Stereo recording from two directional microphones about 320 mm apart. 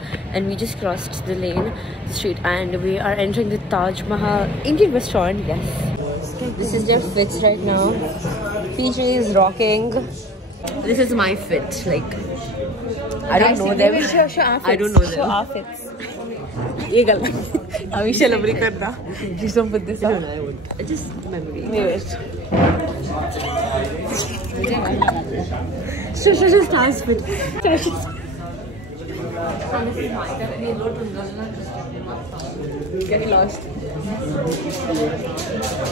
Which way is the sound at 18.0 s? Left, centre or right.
Centre.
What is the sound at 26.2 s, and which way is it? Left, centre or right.
A woman's voice, centre.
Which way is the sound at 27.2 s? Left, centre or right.
Centre.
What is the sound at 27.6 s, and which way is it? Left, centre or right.
A woman's voice, left.